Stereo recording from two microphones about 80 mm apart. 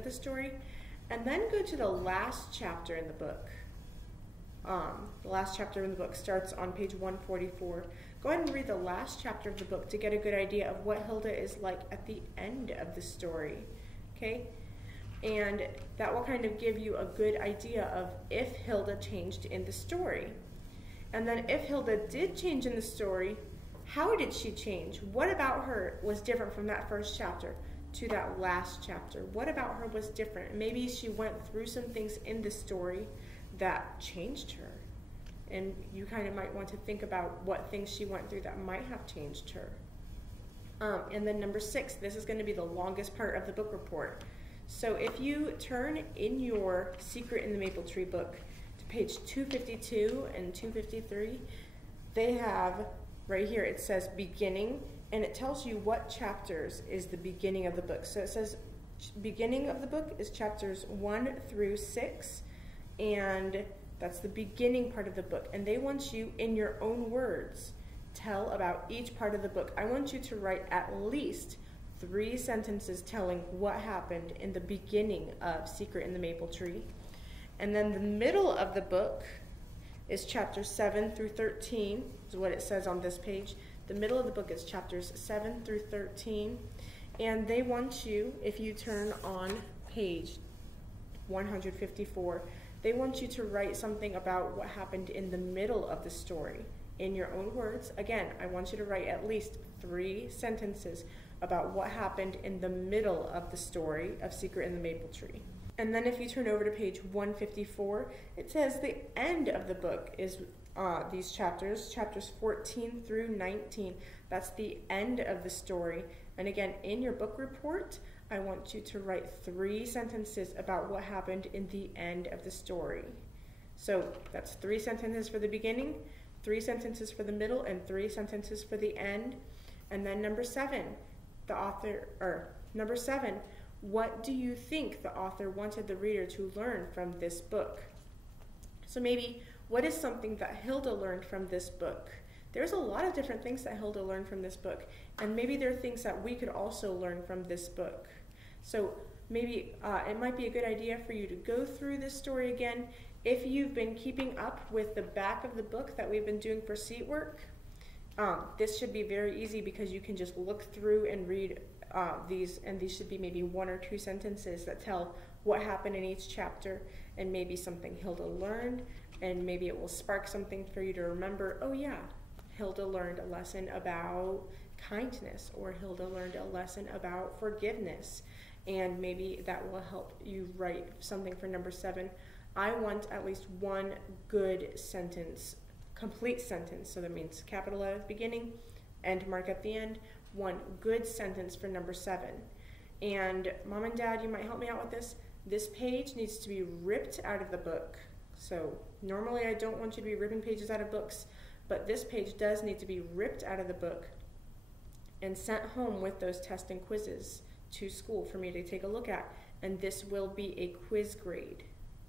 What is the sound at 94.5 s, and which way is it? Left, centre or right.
A woman's voice, centre.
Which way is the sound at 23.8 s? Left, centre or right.
Centre.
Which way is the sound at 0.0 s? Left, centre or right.
Centre.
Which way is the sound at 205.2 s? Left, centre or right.
Centre.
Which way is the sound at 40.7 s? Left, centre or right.
Centre.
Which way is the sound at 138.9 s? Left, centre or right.
Centre.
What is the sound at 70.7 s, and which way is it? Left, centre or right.
A woman's voice, centre.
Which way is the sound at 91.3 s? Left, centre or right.
Centre.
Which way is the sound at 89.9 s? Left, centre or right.
Centre.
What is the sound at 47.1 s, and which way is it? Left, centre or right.
A woman's voice, centre.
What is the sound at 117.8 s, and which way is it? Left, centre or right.
A woman's voice, centre.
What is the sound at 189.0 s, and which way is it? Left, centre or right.
A woman's voice, centre.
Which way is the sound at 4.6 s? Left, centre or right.
Centre.